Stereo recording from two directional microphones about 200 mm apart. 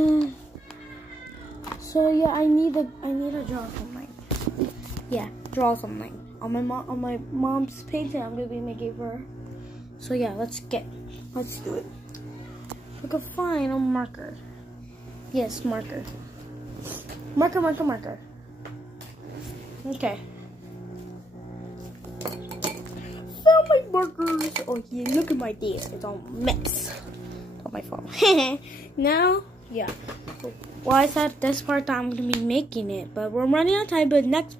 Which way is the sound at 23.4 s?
20° left (ahead or behind).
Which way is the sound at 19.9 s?
5° right (ahead or behind).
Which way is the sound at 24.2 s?
Centre (ahead or behind).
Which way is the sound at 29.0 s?
50° left (ahead or behind).